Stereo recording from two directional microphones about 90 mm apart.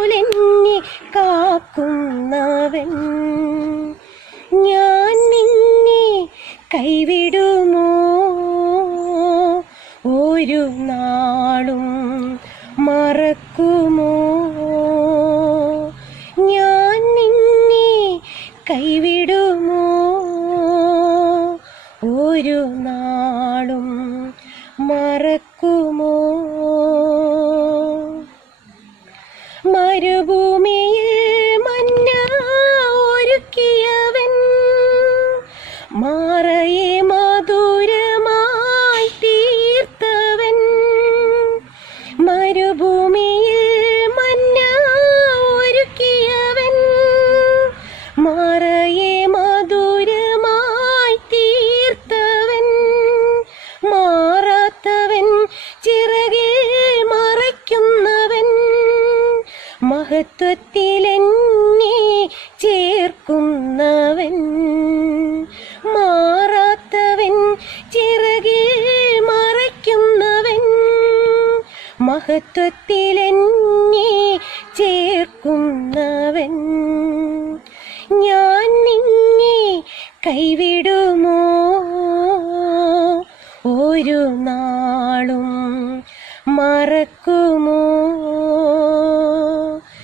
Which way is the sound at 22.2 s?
40° left (ahead or behind).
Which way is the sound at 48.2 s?
35° left (ahead or behind).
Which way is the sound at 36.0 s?
40° left (ahead or behind).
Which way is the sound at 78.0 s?
35° left (ahead or behind).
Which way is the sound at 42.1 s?
35° left (ahead or behind).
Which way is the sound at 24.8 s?
35° left (ahead or behind).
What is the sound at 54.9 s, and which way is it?
Female singing, 50° left (ahead or behind).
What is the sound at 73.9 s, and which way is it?
Music, 45° left (ahead or behind).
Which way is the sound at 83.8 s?
35° left (ahead or behind).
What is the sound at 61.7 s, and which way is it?
Female singing, 45° left (ahead or behind).